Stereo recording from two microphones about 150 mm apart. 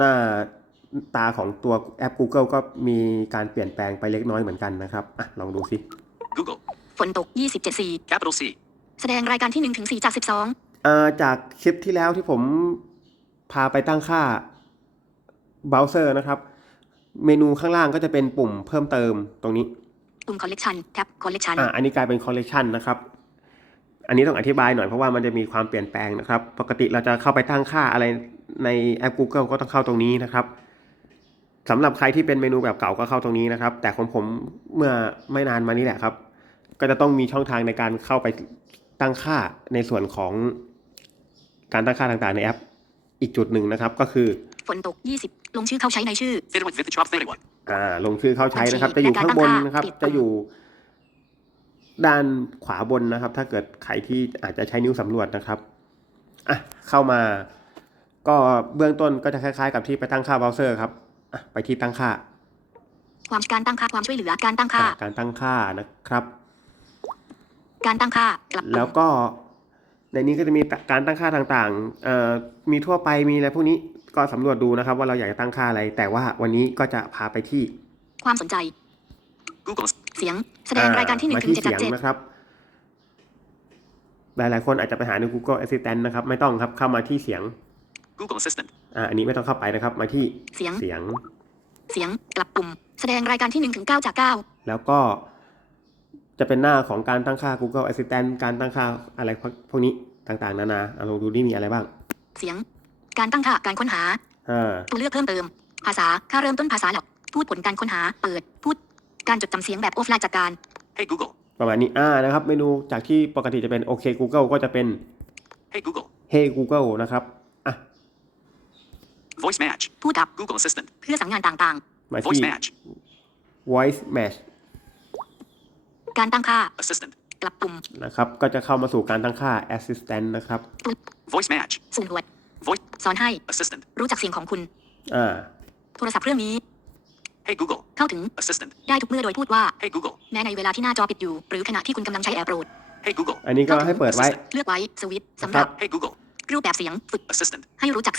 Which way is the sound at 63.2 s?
5° left (ahead or behind).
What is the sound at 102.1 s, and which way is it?
A woman's voice, centre (ahead or behind).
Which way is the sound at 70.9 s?
15° left (ahead or behind).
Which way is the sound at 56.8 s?
20° right (ahead or behind).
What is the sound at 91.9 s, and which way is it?
A woman's voice, 5° left (ahead or behind).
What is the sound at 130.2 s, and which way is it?
Speech, 20° left (ahead or behind).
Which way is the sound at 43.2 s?
Centre (ahead or behind).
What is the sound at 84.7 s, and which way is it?
Speech, 15° left (ahead or behind).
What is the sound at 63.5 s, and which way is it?
Speech, 5° left (ahead or behind).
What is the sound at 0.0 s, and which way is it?
Speech, 15° left (ahead or behind).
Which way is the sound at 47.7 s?
20° left (ahead or behind).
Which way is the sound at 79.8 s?
5° left (ahead or behind).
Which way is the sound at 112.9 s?
Centre (ahead or behind).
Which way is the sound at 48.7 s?
5° left (ahead or behind).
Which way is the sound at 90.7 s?
15° left (ahead or behind).